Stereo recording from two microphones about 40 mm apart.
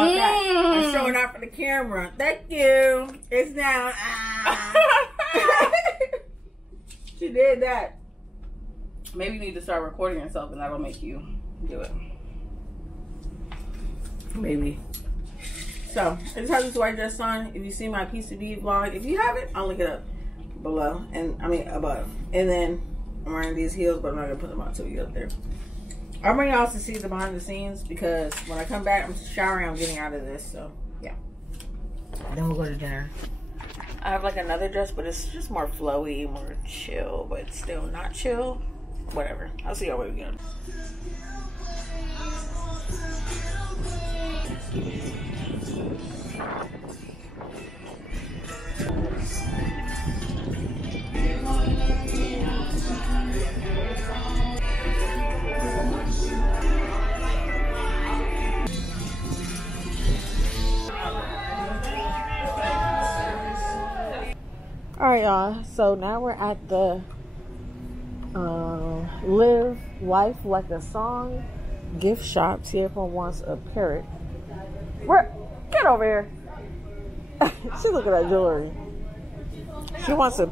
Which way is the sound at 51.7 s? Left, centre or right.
Left.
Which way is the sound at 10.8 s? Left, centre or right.
Centre.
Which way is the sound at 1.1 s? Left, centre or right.
Centre.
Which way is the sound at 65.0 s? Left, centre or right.
Right.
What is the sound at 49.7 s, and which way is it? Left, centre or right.
Music, left.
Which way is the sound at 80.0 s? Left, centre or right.
Right.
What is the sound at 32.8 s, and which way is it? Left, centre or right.
Speech, right.